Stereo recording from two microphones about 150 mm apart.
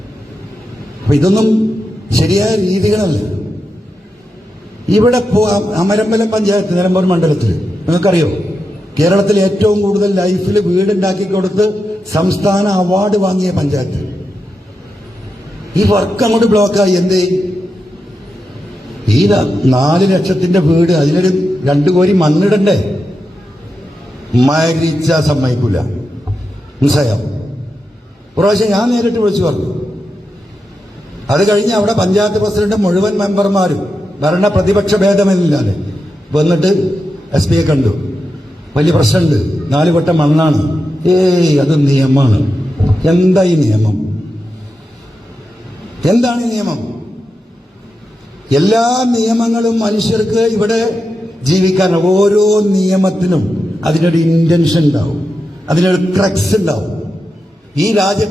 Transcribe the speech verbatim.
അപ്പൊ ഇതൊന്നും ശരിയായ രീതികളല്ല. ഇവിടെ അമരമ്പലം പഞ്ചായത്ത് നിലമ്പൂർ മണ്ഡലത്തിൽ നിങ്ങൾക്കറിയോ, കേരളത്തിൽ ഏറ്റവും കൂടുതൽ ലൈഫിൽ വീടുണ്ടാക്കി കൊടുത്ത് സംസ്ഥാന അവാർഡ് വാങ്ങിയ പഞ്ചായത്ത്. ഈ വർക്ക് അങ്ങോട്ട് ബ്ലോക്കായി. എന്തേ? ഈ നാല് ലക്ഷത്തിന്റെ വീട്, അതിലൊരു രണ്ടു കോരി മണ്ണിടണ്ടേ? മരിച്ചാ സമ്മതിക്കൂല. മനസ്സിലായോ? പ്രാവശ്യം ഞാൻ നേരിട്ട് വിളിച്ചു പറഞ്ഞു. അത് കഴിഞ്ഞ് അവിടെ പഞ്ചായത്ത് പ്രസിഡന്റ് മുഴുവൻ മെമ്പർമാരും ഭരണ പ്രതിപക്ഷ ഭേദമില്ലാതെ വന്നിട്ട് എസ് പിയെ കണ്ടു. വലിയ പ്രശ്നമുണ്ട്, നാല് വട്ടം മണ്ണാണ്. ഏയ് അത് നിയമമാണ്. എന്താ ഈ നിയമം? എന്താണ് ഈ നിയമം? എല്ലാ നിയമങ്ങളും മനുഷ്യർക്ക് ഇവിടെ ജീവിക്കാൻ, ഓരോ നിയമത്തിനും അതിനൊരു ഇന്റൻഷൻ ഉണ്ടാവും, അതിനൊരു ക്രക്സ് ഉണ്ടാവും. ഈ രാജ്യത്ത്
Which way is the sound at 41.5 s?
Centre (ahead or behind).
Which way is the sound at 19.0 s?
Centre (ahead or behind).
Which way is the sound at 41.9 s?
20° right (ahead or behind).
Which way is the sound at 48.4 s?
Centre (ahead or behind).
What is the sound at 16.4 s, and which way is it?
Speech, centre (ahead or behind).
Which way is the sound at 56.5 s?
20° right (ahead or behind).